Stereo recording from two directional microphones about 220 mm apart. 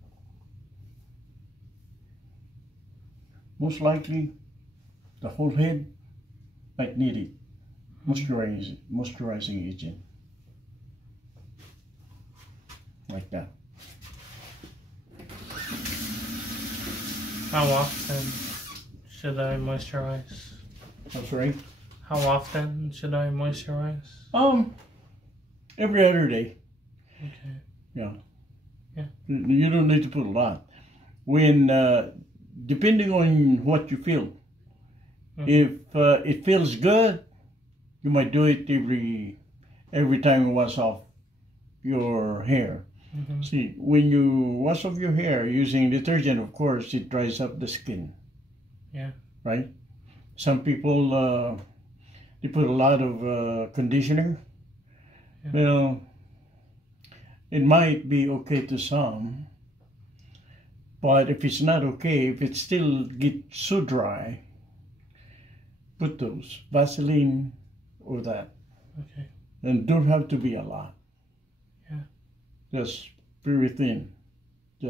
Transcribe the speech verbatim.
Most likely, the whole head might need it. Moisturizing, moisturizing agent. Like that. How often should I moisturize? I'm sorry? How often should I moisturize? Um, every other day. Okay. Yeah. Yeah. You don't need to put a lot. When, uh, depending on what you feel. Mm-hmm. If uh, it feels good, you might do it every every time you wash off your hair. Mm-hmm. See, when you wash off your hair using detergent, of course, it dries up the skin. Yeah. Right? Some people, uh, they put a lot of uh, conditioner. Yeah. Well, it might be okay to some, but if it's not okay, if it still gets so dry, put those Vaseline or that. Okay. And don't have to be a lot. Yeah. Just very thin.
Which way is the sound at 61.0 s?
35° right (ahead or behind).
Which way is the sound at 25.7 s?
30° right (ahead or behind).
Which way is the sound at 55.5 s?
30° right (ahead or behind).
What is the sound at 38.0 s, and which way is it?
Speech, 30° right (ahead or behind).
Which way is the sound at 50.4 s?
30° right (ahead or behind).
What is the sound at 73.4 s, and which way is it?
Speech, 30° right (ahead or behind).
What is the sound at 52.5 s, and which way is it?
Speech, 30° right (ahead or behind).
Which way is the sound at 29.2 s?
30° right (ahead or behind).